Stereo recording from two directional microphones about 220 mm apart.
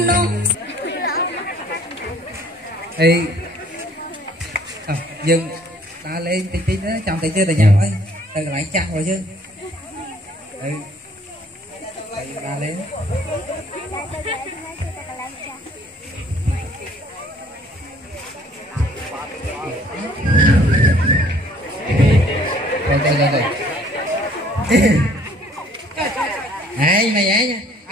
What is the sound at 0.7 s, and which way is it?
Music, 50° left (ahead or behind).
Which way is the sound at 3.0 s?
50° right (ahead or behind).